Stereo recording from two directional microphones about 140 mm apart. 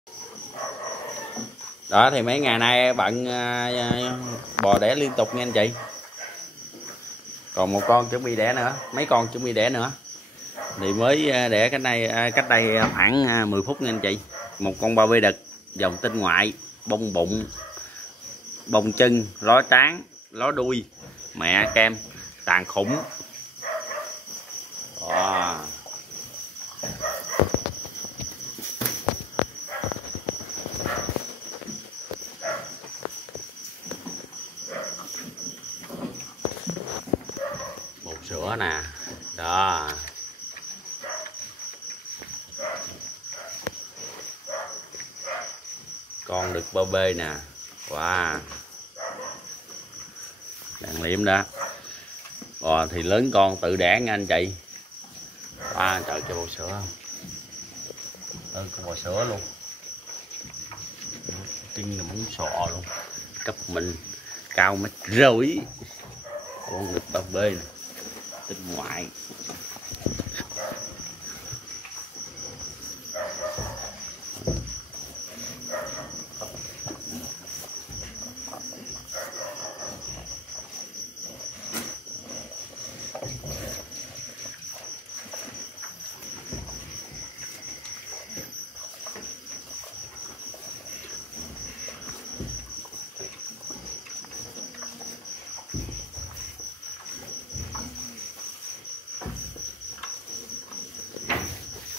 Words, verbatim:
Đó thì mấy ngày nay bận bò đẻ liên tục nha anh chị. Còn một con chuẩn bị đẻ nữa, mấy con chuẩn bị đẻ nữa. Thì mới đẻ cách đây cách đây khoảng mười phút nha anh chị. Một con ba bê đực, dòng tinh ngoại, bông bụng, bông chân, ló trán, ló đuôi, mẹ kem, tàn khủng. Wow. Bột sữa nè, đó. Con đực ba bê nè. Wow. Đàn liệm đó. Bò thì lớn con tự đẻ nha anh chị. Wow, trời cho bò sữa không? Lớn con bò sữa luôn. Chân là muốn sọ luôn. Cấp mình cao mét rưỡi. Con đực ba bê nè. Tinh ngoại.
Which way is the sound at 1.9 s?
5° left (ahead or behind).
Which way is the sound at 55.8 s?
Centre (ahead or behind).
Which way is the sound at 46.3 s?
10° left (ahead or behind).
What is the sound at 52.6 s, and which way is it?
Cricket, 10° left (ahead or behind).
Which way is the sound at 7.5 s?
10° left (ahead or behind).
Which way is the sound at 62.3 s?
Centre (ahead or behind).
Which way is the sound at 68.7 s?
10° left (ahead or behind).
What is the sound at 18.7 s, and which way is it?
Speech, 15° left (ahead or behind).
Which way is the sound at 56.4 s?
10° right (ahead or behind).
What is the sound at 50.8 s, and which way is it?
Cricket, 15° left (ahead or behind).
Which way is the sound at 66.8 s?
5° left (ahead or behind).